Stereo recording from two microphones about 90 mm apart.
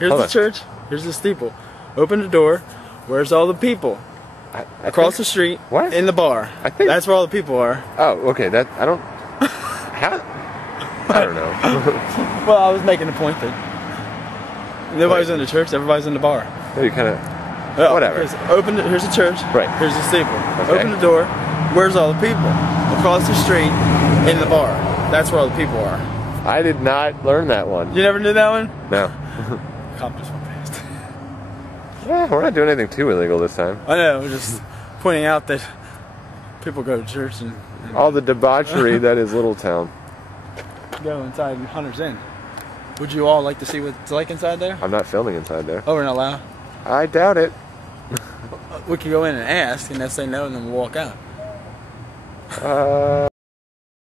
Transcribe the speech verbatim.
Here's Hold the on. church. Here's the steeple. Open the door. Where's all the people? I, I Across think, the street. What? In the bar. I think that's where all the people are. Oh, okay. That I don't. How? I don't know. Well, I was making a point that nobody's Wait. in the church. Everybody's in the bar. Maybe kind of. Oh, whatever. Open. The, here's the church. Right. Here's the steeple. Okay. Open the door. Where's all the people? Across the street. In the bar. That's where all the people are. I did not learn that one. You never knew that one? No. Cop just went past. Yeah, we're not doing anything too illegal this time. I know, we're just pointing out that people go to church and... and all the debauchery that is Little Town. Go inside Hunter's Inn. Would you all like to see what it's like inside there? I'm not filming inside there. Oh, we're not allowed? I doubt it. We could go in and ask, and they'll say no, and then we'll walk out. Uh...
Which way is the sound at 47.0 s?
25° left (ahead or behind).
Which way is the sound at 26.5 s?
25° left (ahead or behind).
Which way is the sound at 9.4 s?
Centre (ahead or behind).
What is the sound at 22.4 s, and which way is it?
Speech, 25° left (ahead or behind).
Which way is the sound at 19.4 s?
25° left (ahead or behind).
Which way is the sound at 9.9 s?
20° left (ahead or behind).